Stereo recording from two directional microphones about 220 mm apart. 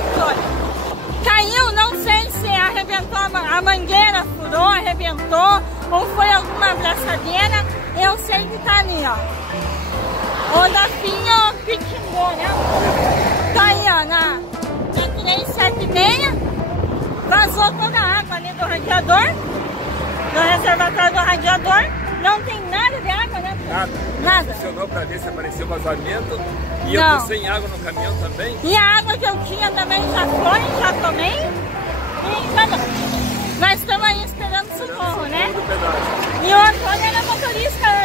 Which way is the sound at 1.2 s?
5° left (ahead or behind).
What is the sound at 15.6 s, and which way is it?
Speech, 5° left (ahead or behind).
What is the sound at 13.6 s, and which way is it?
Speech, 10° left (ahead or behind).